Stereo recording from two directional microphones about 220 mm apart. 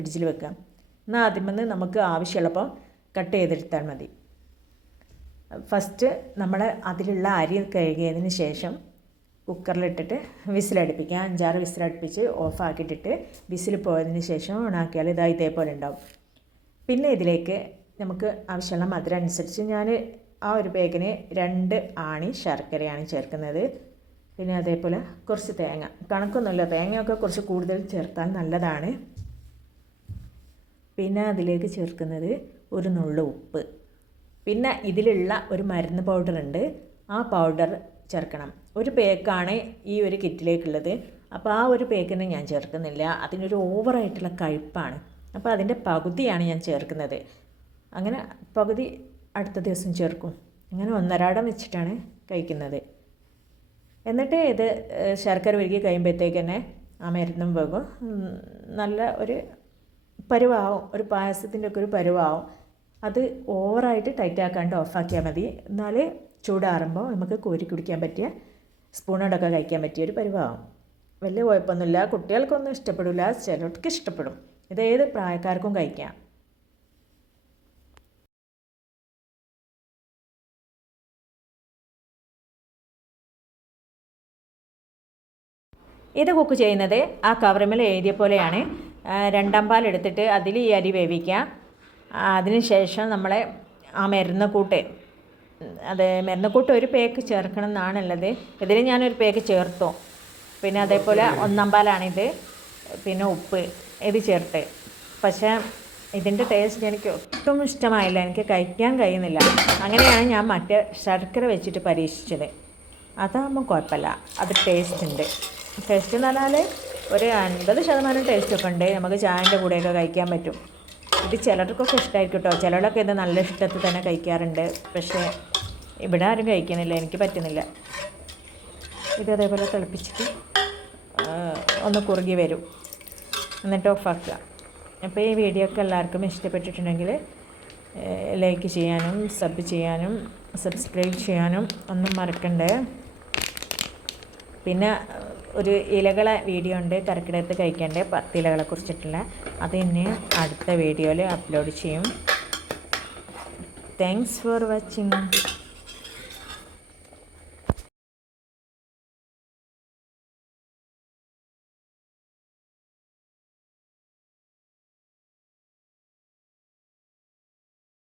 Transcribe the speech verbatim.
ഫ്രിഡ്ജിൽ വെക്കാം. എന്നാൽ ആദ്യം വന്ന് നമുക്ക് ആവശ്യമുള്ളപ്പോൾ കട്ട് ചെയ്തെടുത്താൽ മതി. ഫസ്റ്റ് നമ്മൾ അതിലുള്ള അരി കഴുകിയതിന് ശേഷം കുക്കറിലിട്ടിട്ട് വിസിലടുപ്പിക്കുക. അഞ്ചാറ് വിസിലടുപ്പിച്ച് ഓഫാക്കിയിട്ടിട്ട് വിസിൽ പോയതിന് ശേഷം ഓണാക്കിയാൽ ഇതാ ഇതേപോലെ ഉണ്ടാവും. പിന്നെ ഇതിലേക്ക് നമുക്ക് ആവശ്യമുള്ള മധുരം അനുസരിച്ച് ഞാൻ ആ ഒരു പേക്കിന് രണ്ട് ആണി ശർക്കരയാണ് ചേർക്കുന്നത്. പിന്നെ അതേപോലെ കുറച്ച് തേങ്ങ, കണക്കൊന്നുമില്ല, തേങ്ങയൊക്കെ കുറച്ച് കൂടുതൽ ചേർത്താൽ നല്ലതാണ്. പിന്നെ അതിലേക്ക് ചേർക്കുന്നത് ഒരു നുള്ളു ഉപ്പ്. പിന്നെ ഇതിലുള്ള ഒരു മരുന്ന് പൗഡർ ഉണ്ട്, ആ പൗഡർ ചേർക്കണം. ഒരു പേക്കാണ് ഈ ഒരു കിറ്റിലേക്കുള്ളത്. അപ്പോൾ ആ ഒരു പേക്കിന് ഞാൻ ചേർക്കുന്നില്ല, അതിനൊരു ഓവറായിട്ടുള്ള കയ്പ്പാണ്. അപ്പോൾ അതിൻ്റെ പകുതിയാണ് ഞാൻ ചേർക്കുന്നത്. അങ്ങനെ പകുതി അടുത്ത ദിവസം ചേർക്കും. അങ്ങനെ ഒന്നരാടം വെച്ചിട്ടാണ് കഴിക്കുന്നത്. എന്നിട്ട് ഇത് ശർക്കര ഉരുക്കി കഴിയുമ്പോഴത്തേക്ക് തന്നെ ആ മരുന്നും പോകും. നല്ല ഒരു പരുവാവും, ഒരു പായസത്തിൻ്റെ ഒക്കെ ഒരു പരുവാവും. അത് ഓവറായിട്ട് ടൈറ്റാക്കാണ്ട് ഓഫാക്കിയാൽ മതി. എന്നാൽ ചൂടാറുമ്പോൾ നമുക്ക് കോരി കുടിക്കാൻ പറ്റിയ, സ്പൂണോടൊക്കെ കഴിക്കാൻ പറ്റിയ ഒരു പരുവാവും. വലിയ കുഴപ്പമൊന്നുമില്ല. കുട്ടികൾക്കൊന്നും ഇഷ്ടപ്പെടില്ല, ചിലർക്ക് ഇഷ്ടപ്പെടും. ഇത് ഏത് പ്രായക്കാർക്കും കഴിക്കാം. ഇത് കുക്ക് ചെയ്യുന്നത് ആ കവറിൽ എഴുതിയ പോലെയാണ്. രണ്ടാം പാൽ എടുത്തിട്ട് അതിൽ ഈ അരി വേവിക്കുക. അതിനുശേഷം നമ്മളെ ആ മരുന്നക്കൂട്ട്, അത് മരുന്നക്കൂട്ട് ഒരു പേക്ക് ചേർക്കണം എന്നാണുള്ളത്. ഇതിൽ ഞാനൊരു പേക്ക് ചേർത്തു. പിന്നെ അതേപോലെ ഒന്നാം പാലാണിത്. പിന്നെ ഉപ്പ് ഇത് ചേർത്ത്. പക്ഷേ ഇതിൻ്റെ ടേസ്റ്റ് എനിക്ക് ഒട്ടും ഇഷ്ടമായില്ല, എനിക്ക് കഴിക്കാൻ കഴിയുന്നില്ല. അങ്ങനെയാണ് ഞാൻ മറ്റേ ശർക്കര വെച്ചിട്ട് പരീക്ഷിച്ചത്. അതാകുമ്പോൾ കുഴപ്പമില്ല, അത് ടേസ്റ്റ് ഉണ്ട്. ടേസ്റ്റ് എന്ന് പറഞ്ഞാൽ ഒരു അൻപത് ശതമാനം ടേസ്റ്റൊക്കെ ഉണ്ട്. നമുക്ക് ചായൻ്റെ കൂടെയൊക്കെ കഴിക്കാൻ പറ്റും. ഇത് ചിലർക്കൊക്കെ ഇഷ്ടമായിരിക്കും കേട്ടോ. ചിലരൊക്കെ ഇത് നല്ല ഇഷ്ടത്തിൽ തന്നെ കഴിക്കാറുണ്ട്. പക്ഷേ ഇവിടെ ആരും കഴിക്കുന്നില്ല, എനിക്ക് പറ്റുന്നില്ല. ഇത് അതേപോലെ തിളപ്പിച്ചിട്ട് ഒന്ന് കുറുകി വരും, എന്നിട്ട് ഓഫാക്കുക. അപ്പോൾ ഈ വീഡിയോ ഒക്കെ എല്ലാവർക്കും ഇഷ്ടപ്പെട്ടിട്ടുണ്ടെങ്കിൽ ലൈക്ക് ചെയ്യാനും സബ് ചെയ്യാനും സബ്സ്ക്രൈബ് ചെയ്യാനും ഒന്നും മറക്കണ്ടേ. പിന്നെ ഒരു ഇലകളെ വീഡിയോ ഉണ്ട്, കർക്കിടകത്ത് കഴിക്കേണ്ട പത്ത് ഇലകളെ കുറിച്ചിട്ടുള്ള. അത് ഇനി അടുത്ത വീഡിയോയിൽ അപ്ലോഡ് ചെയ്യും. Thanks for watching.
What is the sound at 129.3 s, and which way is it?
A woman's voice, 10° right (ahead or behind).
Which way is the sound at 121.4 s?
10° right (ahead or behind).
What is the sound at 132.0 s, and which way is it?
A woman's voice, 10° right (ahead or behind).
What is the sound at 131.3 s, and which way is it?
Stir, 5° right (ahead or behind).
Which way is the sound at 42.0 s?
10° right (ahead or behind).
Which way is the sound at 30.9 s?
10° right (ahead or behind).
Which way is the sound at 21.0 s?
15° right (ahead or behind).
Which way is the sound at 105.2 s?
10° right (ahead or behind).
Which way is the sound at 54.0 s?
15° right (ahead or behind).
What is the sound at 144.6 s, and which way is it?
A woman's voice, 10° right (ahead or behind).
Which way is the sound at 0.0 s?
10° right (ahead or behind).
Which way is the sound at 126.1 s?
5° right (ahead or behind).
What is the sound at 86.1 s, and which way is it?
A woman's voice, 5° right (ahead or behind).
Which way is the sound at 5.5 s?
15° right (ahead or behind).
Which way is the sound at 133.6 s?
10° right (ahead or behind).